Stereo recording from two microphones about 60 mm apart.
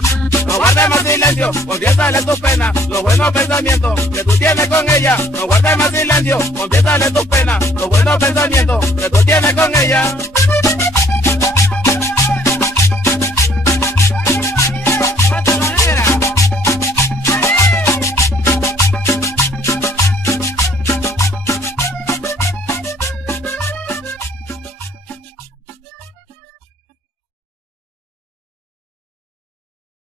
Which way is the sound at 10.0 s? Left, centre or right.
Left.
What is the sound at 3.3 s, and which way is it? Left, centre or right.
Music, left.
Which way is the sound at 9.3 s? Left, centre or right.
Left.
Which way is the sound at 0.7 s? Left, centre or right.
Left.